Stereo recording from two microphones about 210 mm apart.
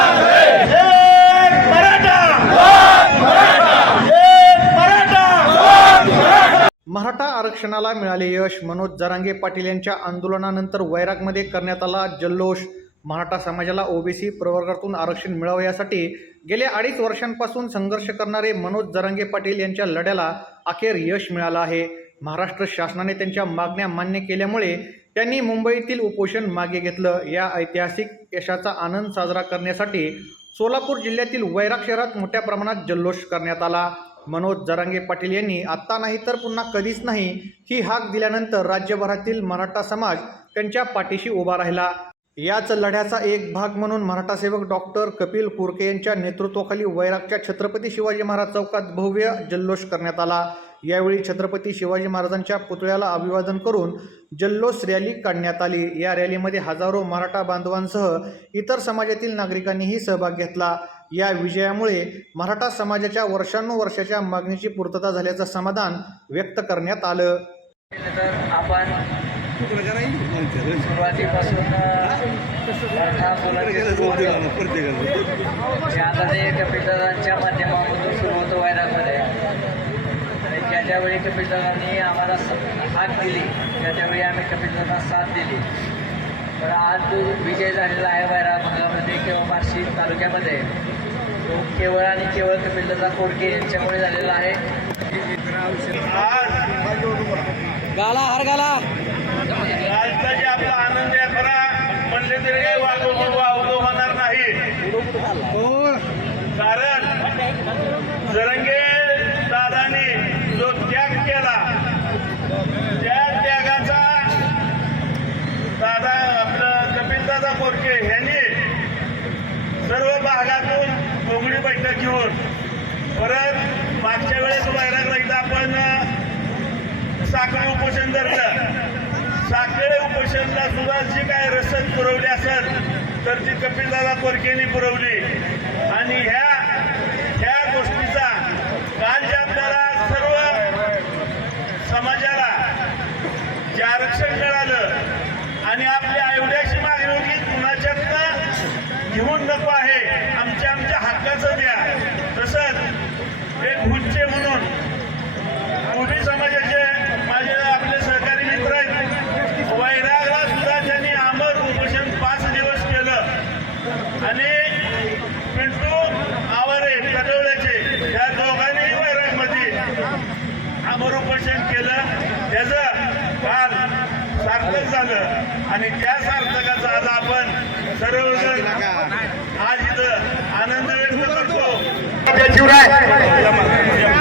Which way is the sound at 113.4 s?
50° left (ahead or behind).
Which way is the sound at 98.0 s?
25° left (ahead or behind).